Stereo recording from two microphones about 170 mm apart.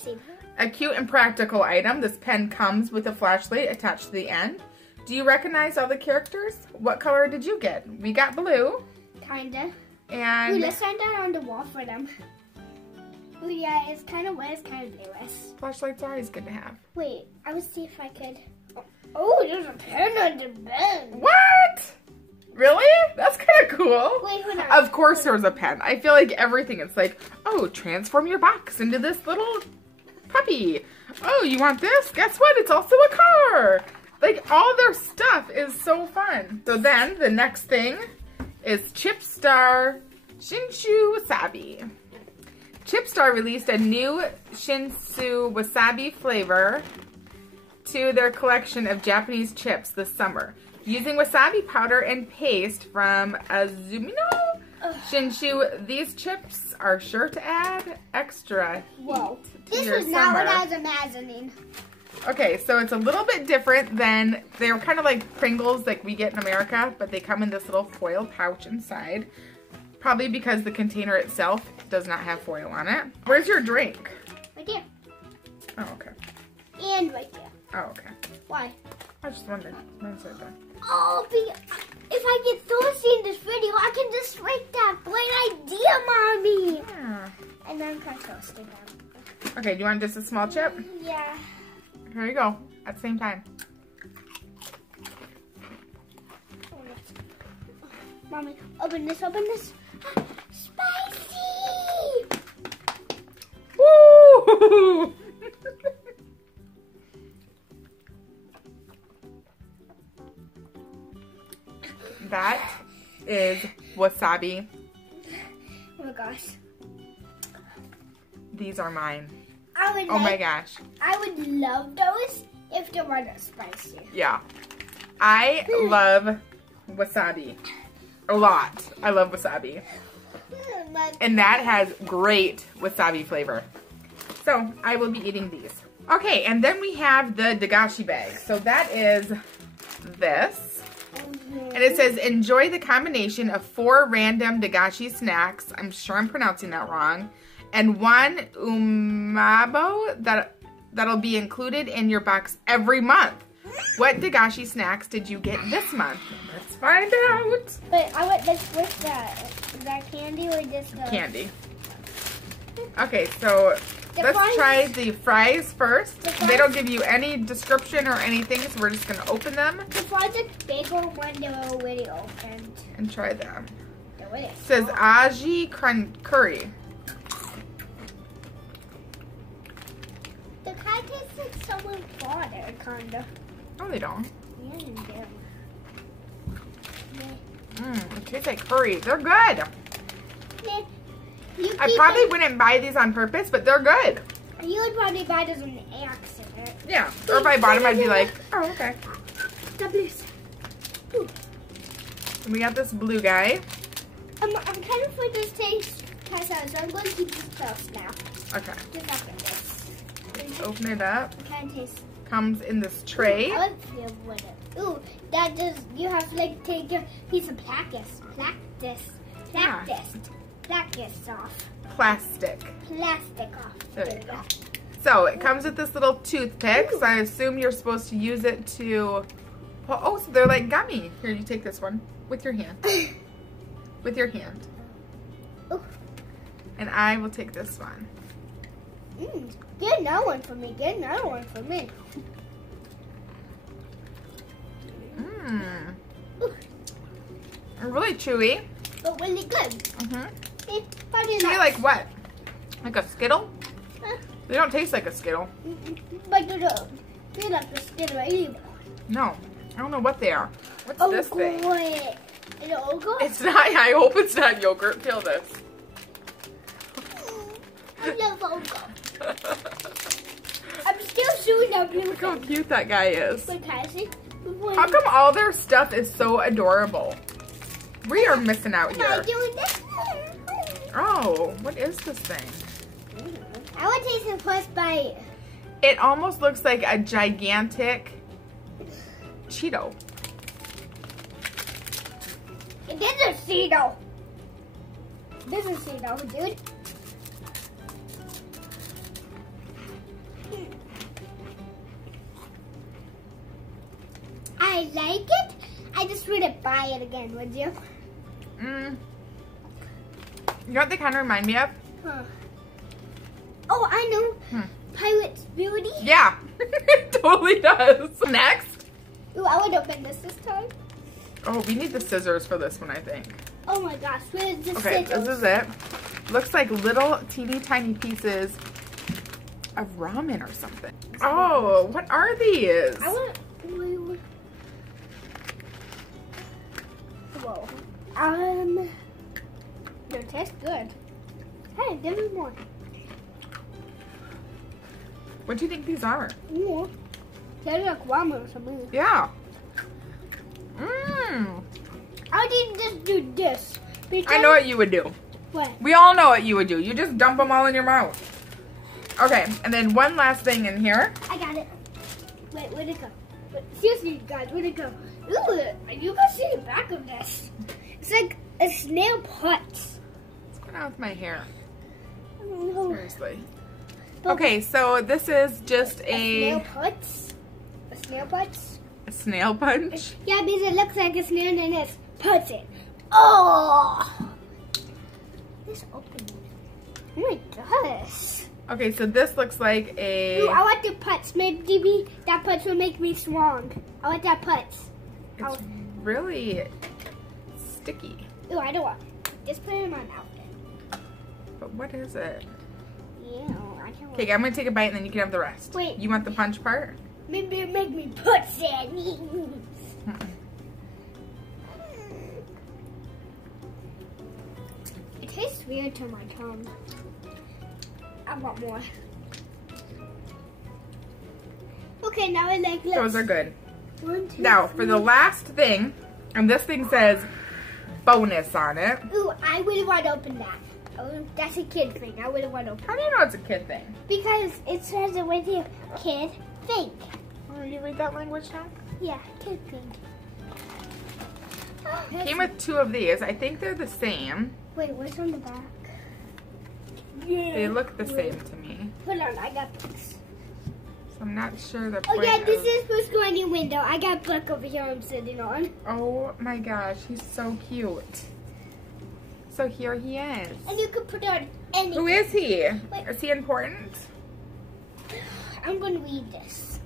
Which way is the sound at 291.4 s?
5° left (ahead or behind).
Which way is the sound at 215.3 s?
25° right (ahead or behind).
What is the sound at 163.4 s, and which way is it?
Speech, 10° left (ahead or behind).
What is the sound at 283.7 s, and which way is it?
A child's voice, 20° right (ahead or behind).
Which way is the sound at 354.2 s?
Centre (ahead or behind).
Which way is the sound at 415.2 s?
25° right (ahead or behind).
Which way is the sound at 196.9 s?
5° left (ahead or behind).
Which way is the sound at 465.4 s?
25° right (ahead or behind).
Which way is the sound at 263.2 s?
Centre (ahead or behind).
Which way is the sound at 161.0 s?
5° left (ahead or behind).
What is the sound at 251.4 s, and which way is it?
A woman's voice, centre (ahead or behind).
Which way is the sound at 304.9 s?
25° right (ahead or behind).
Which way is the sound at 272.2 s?
5° left (ahead or behind).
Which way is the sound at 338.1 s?
25° right (ahead or behind).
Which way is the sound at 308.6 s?
5° left (ahead or behind).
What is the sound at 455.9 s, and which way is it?
A woman's voice, centre (ahead or behind).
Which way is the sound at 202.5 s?
Centre (ahead or behind).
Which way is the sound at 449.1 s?
25° right (ahead or behind).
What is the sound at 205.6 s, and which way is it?
A child's voice, 25° right (ahead or behind).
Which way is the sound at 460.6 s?
30° right (ahead or behind).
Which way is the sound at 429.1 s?
25° right (ahead or behind).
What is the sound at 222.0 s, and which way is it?
A woman's voice, centre (ahead or behind).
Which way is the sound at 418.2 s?
25° right (ahead or behind).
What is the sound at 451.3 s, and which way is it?
A woman's voice, 5° left (ahead or behind).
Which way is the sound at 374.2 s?
Centre (ahead or behind).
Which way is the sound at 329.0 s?
5° left (ahead or behind).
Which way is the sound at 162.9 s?
5° left (ahead or behind).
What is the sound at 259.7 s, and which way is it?
A woman's voice, 5° left (ahead or behind).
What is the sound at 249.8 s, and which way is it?
A woman's voice, centre (ahead or behind).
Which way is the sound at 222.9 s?
25° right (ahead or behind).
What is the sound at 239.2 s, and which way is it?
Speech, 20° right (ahead or behind).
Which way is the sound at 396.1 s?
5° left (ahead or behind).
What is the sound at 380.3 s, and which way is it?
A child's voice, 25° right (ahead or behind).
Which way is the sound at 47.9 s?
10° left (ahead or behind).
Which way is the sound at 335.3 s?
5° left (ahead or behind).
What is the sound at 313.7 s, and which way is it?
A child's voice, 20° right (ahead or behind).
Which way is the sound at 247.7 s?
5° left (ahead or behind).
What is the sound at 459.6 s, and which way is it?
A woman's voice, centre (ahead or behind).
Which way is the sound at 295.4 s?
20° right (ahead or behind).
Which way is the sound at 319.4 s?
25° right (ahead or behind).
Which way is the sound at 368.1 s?
45° right (ahead or behind).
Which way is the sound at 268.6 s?
Centre (ahead or behind).